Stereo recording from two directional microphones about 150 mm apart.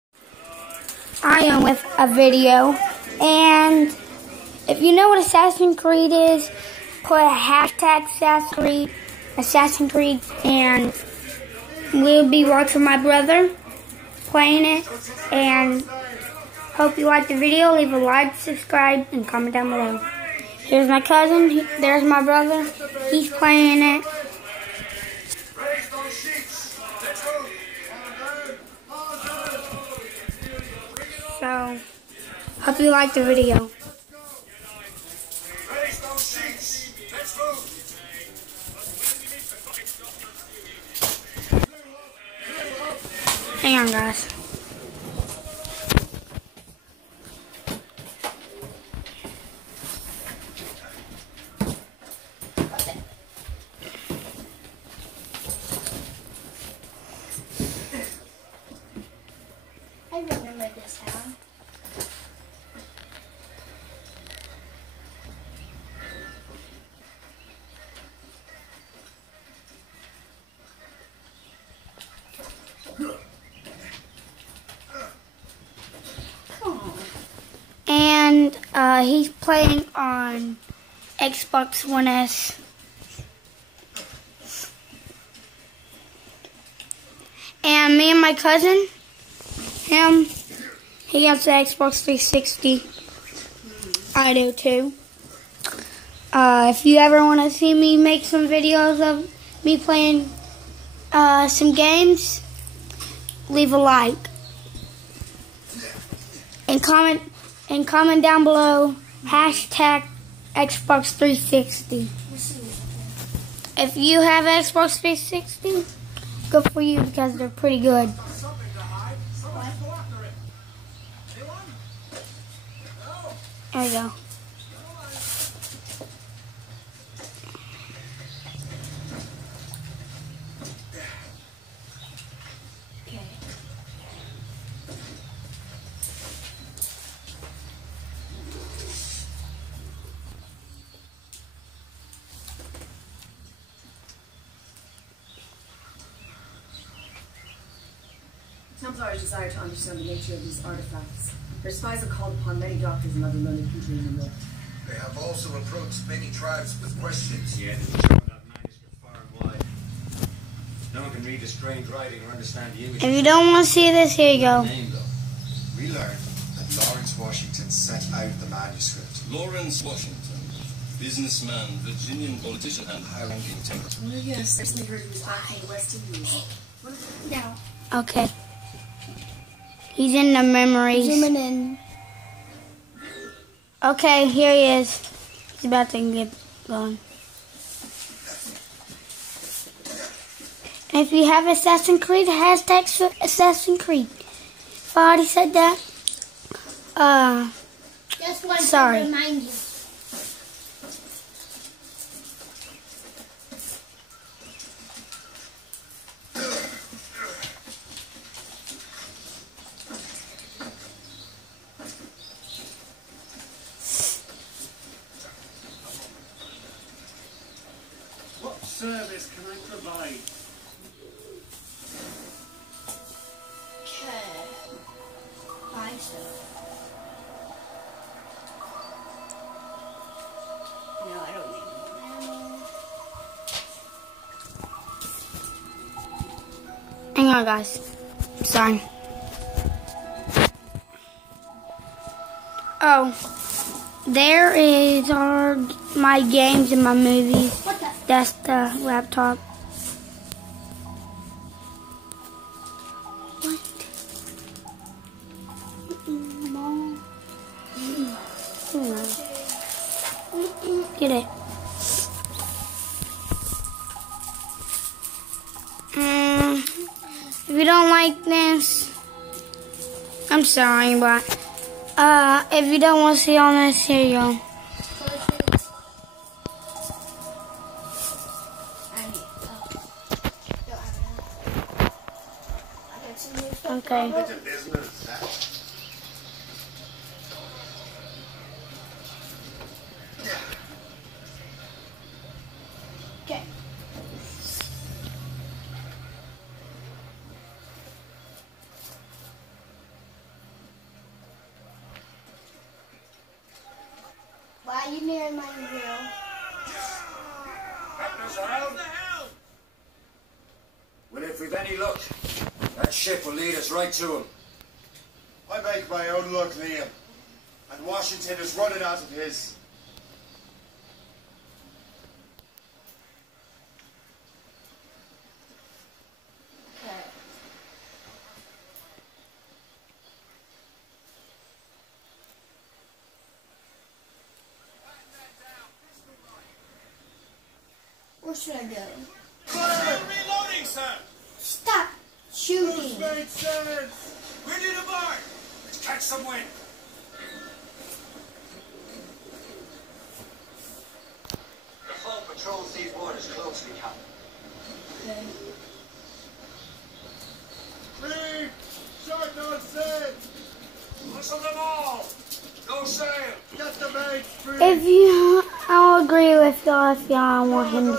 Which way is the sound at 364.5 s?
5° left (ahead or behind).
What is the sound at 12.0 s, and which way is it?
Speech, 15° left (ahead or behind).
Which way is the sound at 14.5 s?
20° left (ahead or behind).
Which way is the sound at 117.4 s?
25° right (ahead or behind).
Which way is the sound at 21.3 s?
Centre (ahead or behind).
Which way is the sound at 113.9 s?
5° left (ahead or behind).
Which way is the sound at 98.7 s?
5° right (ahead or behind).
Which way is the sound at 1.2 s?
10° left (ahead or behind).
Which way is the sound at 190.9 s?
10° right (ahead or behind).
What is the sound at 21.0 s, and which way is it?
A woman's voice, 15° right (ahead or behind).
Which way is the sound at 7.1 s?
10° right (ahead or behind).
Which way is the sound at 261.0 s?
15° right (ahead or behind).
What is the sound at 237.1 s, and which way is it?
A woman's voice, 5° right (ahead or behind).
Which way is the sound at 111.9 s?
20° left (ahead or behind).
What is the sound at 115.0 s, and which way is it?
Speech, centre (ahead or behind).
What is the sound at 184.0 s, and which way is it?
Speech, 10° right (ahead or behind).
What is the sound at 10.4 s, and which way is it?
Speech, 25° left (ahead or behind).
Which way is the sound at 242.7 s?
5° right (ahead or behind).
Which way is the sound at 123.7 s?
20° right (ahead or behind).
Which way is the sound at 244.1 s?
10° right (ahead or behind).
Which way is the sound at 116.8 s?
10° right (ahead or behind).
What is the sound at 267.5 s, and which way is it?
Child singing, 10° right (ahead or behind).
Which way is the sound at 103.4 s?
Centre (ahead or behind).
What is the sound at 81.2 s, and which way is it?
A woman's voice, centre (ahead or behind).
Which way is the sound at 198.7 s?
10° right (ahead or behind).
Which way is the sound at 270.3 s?
15° right (ahead or behind).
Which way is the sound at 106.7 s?
Centre (ahead or behind).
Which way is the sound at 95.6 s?
Centre (ahead or behind).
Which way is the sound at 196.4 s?
15° right (ahead or behind).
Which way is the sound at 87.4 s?
Centre (ahead or behind).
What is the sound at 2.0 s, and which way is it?
A woman's voice, 5° right (ahead or behind).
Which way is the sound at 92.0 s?
15° right (ahead or behind).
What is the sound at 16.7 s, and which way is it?
A woman's voice, 5° left (ahead or behind).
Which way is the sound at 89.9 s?
15° right (ahead or behind).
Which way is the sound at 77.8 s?
5° right (ahead or behind).